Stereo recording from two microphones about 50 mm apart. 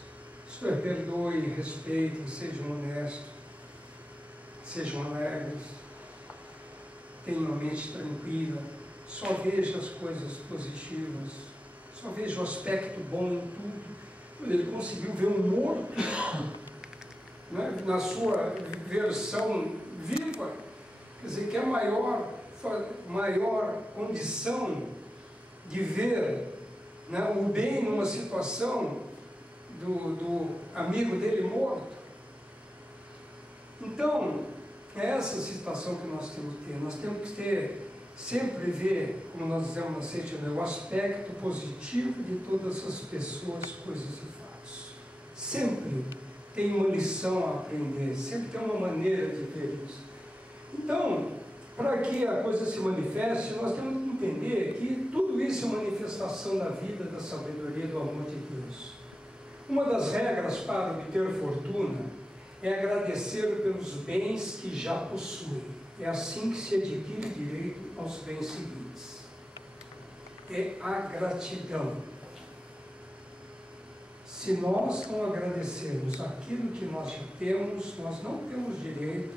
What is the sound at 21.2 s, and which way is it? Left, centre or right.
A man's voice, centre.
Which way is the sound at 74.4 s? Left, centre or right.
Centre.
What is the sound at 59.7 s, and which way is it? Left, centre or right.
A man's voice, centre.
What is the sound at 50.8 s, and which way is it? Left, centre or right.
A man's voice, right.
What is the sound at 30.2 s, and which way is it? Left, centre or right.
A man's voice, right.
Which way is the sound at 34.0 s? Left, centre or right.
Centre.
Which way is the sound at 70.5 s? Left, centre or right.
Centre.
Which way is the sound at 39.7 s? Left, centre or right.
Right.